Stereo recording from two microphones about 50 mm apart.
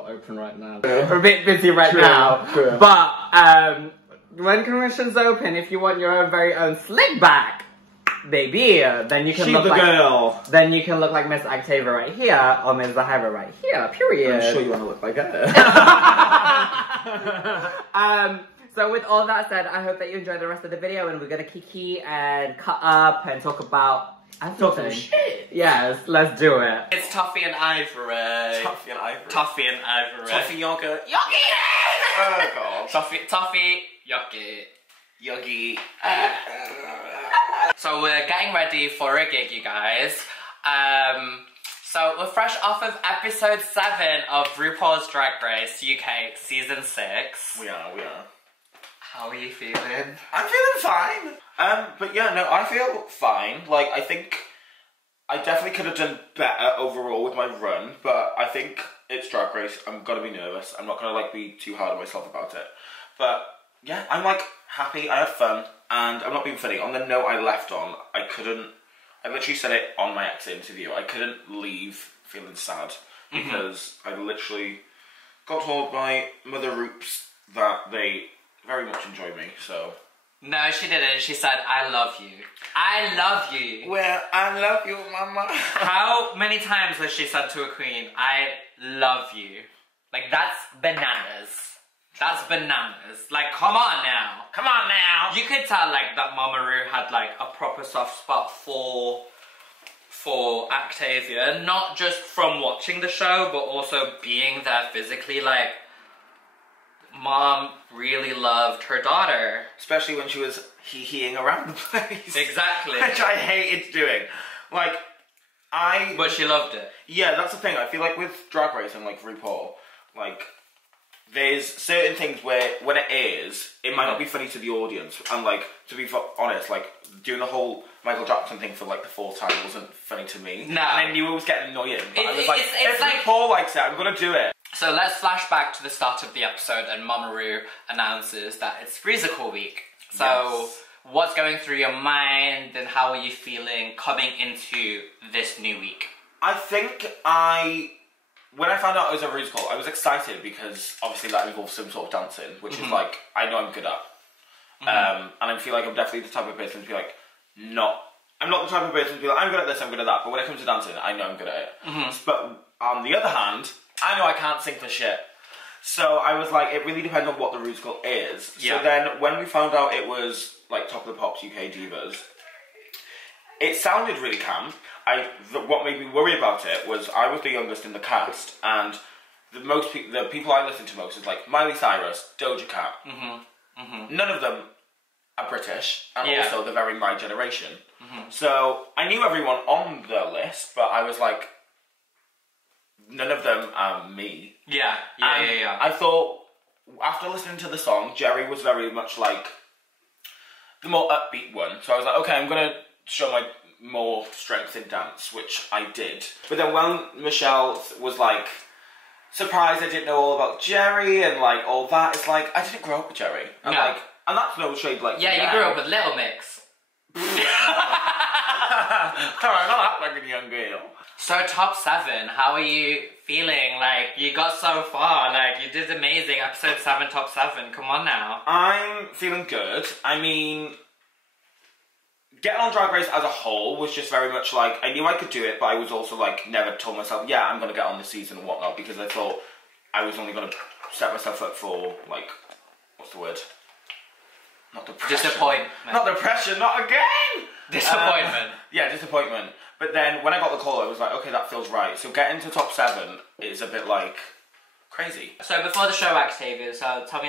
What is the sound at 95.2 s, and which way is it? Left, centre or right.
A man's voice, right.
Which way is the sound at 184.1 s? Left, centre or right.
Centre.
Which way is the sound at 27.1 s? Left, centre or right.
Centre.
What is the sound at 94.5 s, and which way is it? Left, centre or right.
Speech, centre.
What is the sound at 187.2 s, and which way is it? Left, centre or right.
Speech, centre.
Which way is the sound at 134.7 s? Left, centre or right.
Centre.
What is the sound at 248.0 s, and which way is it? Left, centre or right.
A man's voice, right.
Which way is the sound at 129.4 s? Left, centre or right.
Right.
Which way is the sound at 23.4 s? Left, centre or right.
Right.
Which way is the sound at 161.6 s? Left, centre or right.
Centre.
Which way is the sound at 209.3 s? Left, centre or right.
Centre.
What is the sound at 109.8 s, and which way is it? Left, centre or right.
Speech, centre.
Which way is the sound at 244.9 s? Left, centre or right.
Centre.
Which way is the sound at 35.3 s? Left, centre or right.
Centre.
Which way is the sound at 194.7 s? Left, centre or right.
Centre.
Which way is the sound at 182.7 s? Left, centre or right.
Centre.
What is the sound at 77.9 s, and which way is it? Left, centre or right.
Speech, centre.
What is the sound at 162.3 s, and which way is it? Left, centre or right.
Speech, centre.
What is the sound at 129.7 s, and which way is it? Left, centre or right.
Speech, centre.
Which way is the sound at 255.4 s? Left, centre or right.
Right.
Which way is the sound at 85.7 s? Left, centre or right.
Centre.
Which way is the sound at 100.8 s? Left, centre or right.
Right.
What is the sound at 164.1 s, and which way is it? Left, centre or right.
A man's voice, centre.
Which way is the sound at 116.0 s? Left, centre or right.
Centre.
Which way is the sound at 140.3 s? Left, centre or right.
Centre.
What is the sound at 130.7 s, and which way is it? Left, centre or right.
Speech, right.